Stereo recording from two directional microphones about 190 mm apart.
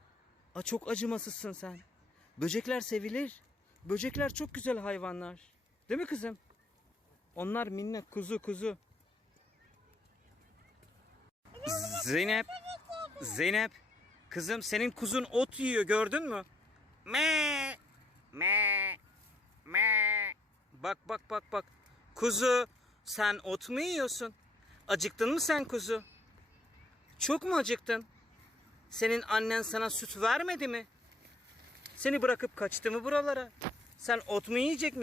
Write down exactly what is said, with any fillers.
Aa, çok acımasızsın sen. Böcekler sevilir. Böcekler çok güzel hayvanlar. Değil mi kızım? Onlar minnak kuzu kuzu. Zeynep. Zeynep. Kızım senin kuzun ot yiyor, gördün mü? Me. Me. Me. Bak bak bak bak. Kuzu sen ot mu yiyorsun? Acıktın mı sen kuzu? Çok mu acıktın? Senin annen sana süt vermedi mi? Seni bırakıp kaçtı mı buralara? Sen ot mu yiyecek misin?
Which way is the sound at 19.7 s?
10° right (ahead or behind).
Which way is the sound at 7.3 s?
10° left (ahead or behind).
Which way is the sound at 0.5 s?
5° left (ahead or behind).